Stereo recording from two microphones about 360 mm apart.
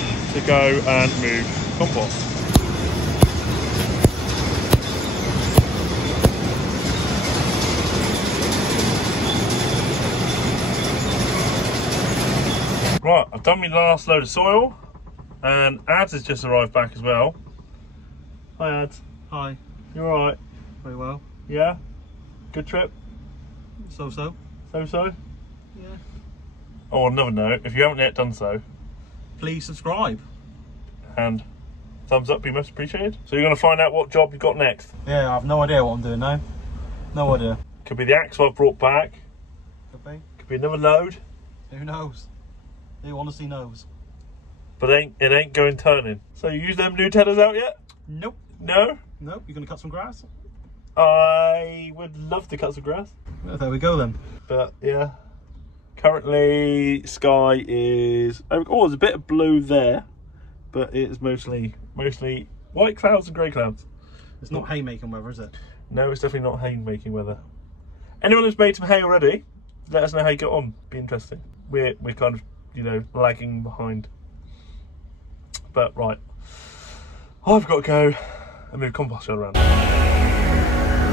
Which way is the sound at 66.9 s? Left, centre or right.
Left.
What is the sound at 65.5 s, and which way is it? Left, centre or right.
Speech, centre.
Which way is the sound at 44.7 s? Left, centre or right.
Centre.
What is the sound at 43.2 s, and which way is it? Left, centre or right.
Speech, centre.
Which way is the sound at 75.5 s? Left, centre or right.
Centre.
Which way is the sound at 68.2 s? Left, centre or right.
Centre.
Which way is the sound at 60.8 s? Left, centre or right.
Centre.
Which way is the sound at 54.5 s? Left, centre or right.
Centre.